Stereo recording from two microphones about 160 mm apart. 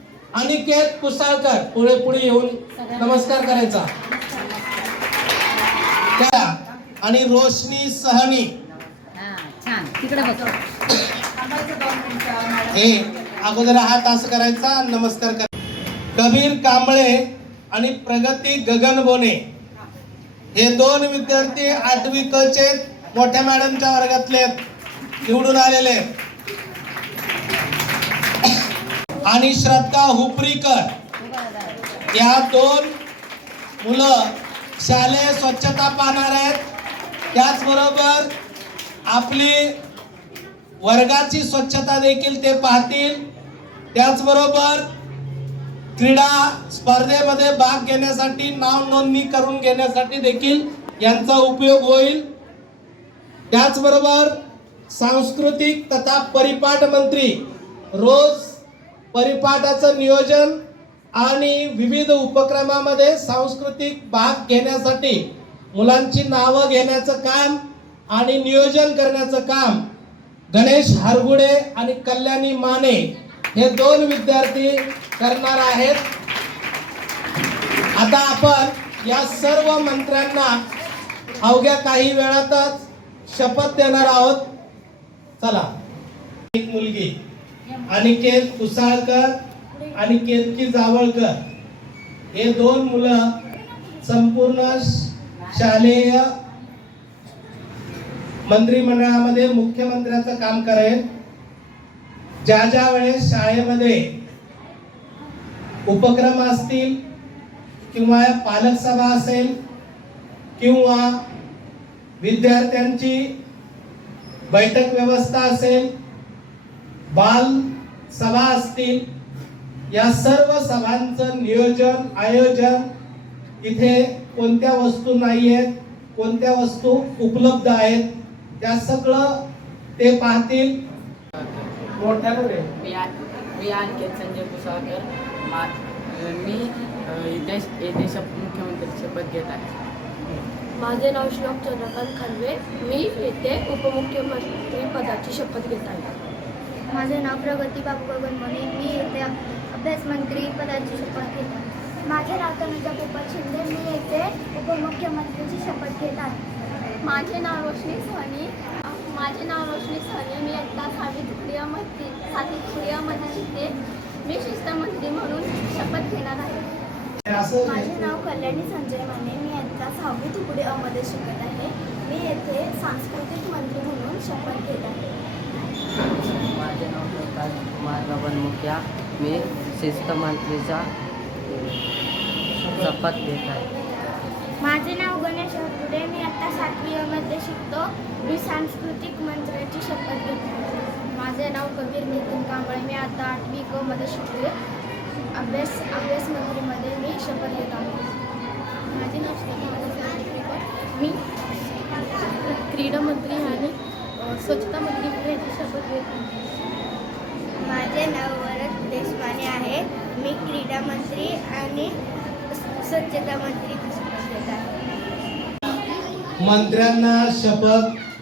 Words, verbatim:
अनिकेत कुसाळकर पुढे पुढे येऊन नमस्कार करायचा. आणि रोशनी सहनी. छान तिकडे बघ. हे अगोदर हात असं करायचा, नमस्कार करायचा. कबीर कांबळे आणि प्रगती गगनबोने हे दोन विद्यार्थी आठवी क चे मोठ्या मॅडमच्या वर्गातले निवडून आलेले. आणि श्रद्धा हुपरीकर या दोन मुलं शालेय स्वच्छता पाहणार आहेत. त्याचबरोबर आपली वर्गाची स्वच्छता देखील ते पाहतील. त्याचबरोबर क्रीडा स्पर्धेमध्ये भाग घेण्यासाठी नाव नोंदणी करून घेण्यासाठी देखील यांचा उपयोग होईल. त्याचबरोबर सांस्कृतिक तथा परिपाठ मंत्री रोज परिपाठाचं नियोजन आणि विविध उपक्रमामध्ये सांस्कृतिक भाग घेण्यासाठी मुलांची नावं घेण्याचं काम आणि नियोजन करण्याचं काम गणेश हरगुडे आणि कल्याणी माने हे दोन विद्यार्थी करणार आहेत. आता आपण या सर्व मंत्र्यांना अवघ्या काही वेळातच शपथ देणार आहोत. चला. एक मुलगी अनिकेत कुसाळकर आणि केतकी जावळकर हे दोन मुलं संपूर्ण शालेय मंत्रिमंडळामध्ये मुख्यमंत्र्याचं काम करेल. ज्या ज्या वेळेस शाळेमध्ये उपक्रम असतील किंवा पालक सभा असेल किंवा विद्यार्थ्यांची बैठक व्यवस्था असेल, बाल सभा असतील, या सर्व सभांचं नियोजन आयोजन इथे कोणत्या वस्तू नाही आहेत, कोणत्या वस्तू उपलब्ध आहेत, त्या सगळं ते पाहतील. मी अनिकेत संजय कुसाळकर मी येथे मुख्यमंत्री शपथ घेत आहे. माझे नाव श्लोक चंद्रकांत खानवे मी येथे उपमुख्यमंत्री पदाची शपथ घेत आहे. माझे नाव प्रगती बाबू गगनबोने मी येथे अभ्यास मंत्री पदाची शपथ घेत आहे. माझे नाव तनुजा गोपाल शिंदे मी येथे उपमुख्यमंत्रीची शपथ घेत आहे. माझे नाव रोशनी सहनी माझे नाव रोशनी सहनी मी आता सावित्रीमध्ये सावित्रीमध्ये शिकते. मी शिस्तमंत्री म्हणून शपथ घेणार आहे. माझे नाव कल्याणी संजय माने मी आता सहावी तुकडे अ मध्ये शिकत आहे. मी येथे सांस्कृतिक मंत्री म्हणून शपथ घेत आहे. माझे नाव प्रकाश कुमार रवन मुखिया मी शिस्तमंत्रीचा शपथ घेत आहे. माझे नाव गणेश हरगुडे मी आता सातवी अ मध्ये शिकतो. मी सांस्कृतिक मंत्र्याची शपथ घेत आहे. माझे नाव कबीर नितीन कांबळे मी आता आठवी क मध्ये शिकते. अभ्यास अभ्यास मंत्रीमध्ये मी शपथ घेत आहे. माझे नाव मी क्रीडा मंत्री आणि स्वच्छता मंत्री शपथ घेत आहे. माझे नाव वरद देशपांडे आहे. मी क्रीडा मंत्री आणि स्वच्छता मंत्री शपथ घेत आहे. मंत्र्यांना शपथ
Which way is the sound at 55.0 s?
60° right (ahead or behind).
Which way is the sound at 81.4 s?
25° right (ahead or behind).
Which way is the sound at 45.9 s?
40° right (ahead or behind).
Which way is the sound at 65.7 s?
35° right (ahead or behind).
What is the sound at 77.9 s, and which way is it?
A man's voice, 30° right (ahead or behind).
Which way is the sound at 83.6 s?
25° right (ahead or behind).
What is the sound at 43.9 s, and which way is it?
Speech, 40° right (ahead or behind).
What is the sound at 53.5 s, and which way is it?
Speech, 40° right (ahead or behind).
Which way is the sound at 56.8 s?
30° right (ahead or behind).